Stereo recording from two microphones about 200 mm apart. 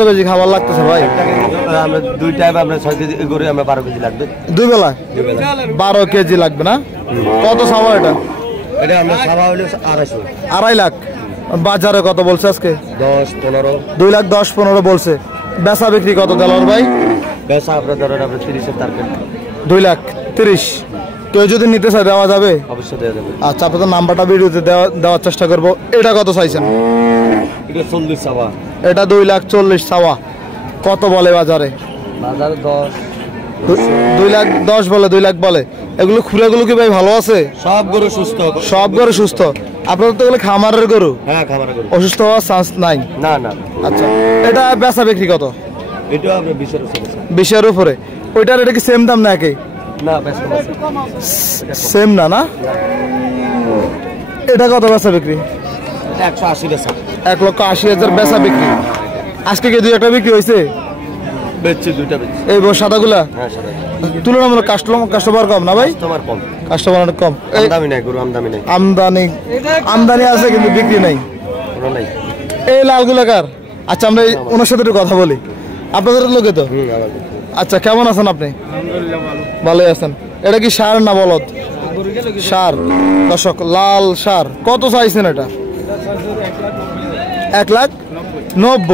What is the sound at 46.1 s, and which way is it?
A man's voice, 40° right (ahead or behind).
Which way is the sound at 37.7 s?
35° right (ahead or behind).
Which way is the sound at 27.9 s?
35° right (ahead or behind).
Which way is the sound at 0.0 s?
5° left (ahead or behind).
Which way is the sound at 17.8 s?
15° right (ahead or behind).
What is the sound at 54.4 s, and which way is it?
A man's voice, 15° left (ahead or behind).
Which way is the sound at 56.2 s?
30° right (ahead or behind).